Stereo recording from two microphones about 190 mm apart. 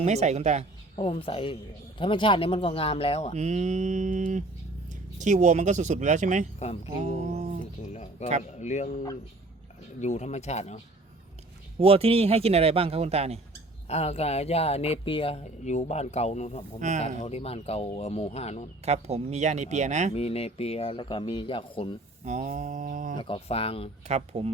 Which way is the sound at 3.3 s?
40° right (ahead or behind).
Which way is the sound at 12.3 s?
30° right (ahead or behind).